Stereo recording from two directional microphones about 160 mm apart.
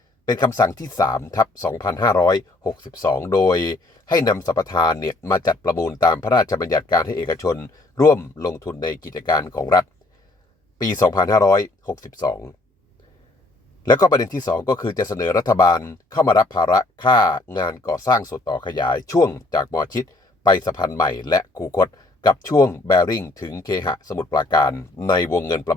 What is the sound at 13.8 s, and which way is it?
Speech, 25° left (ahead or behind).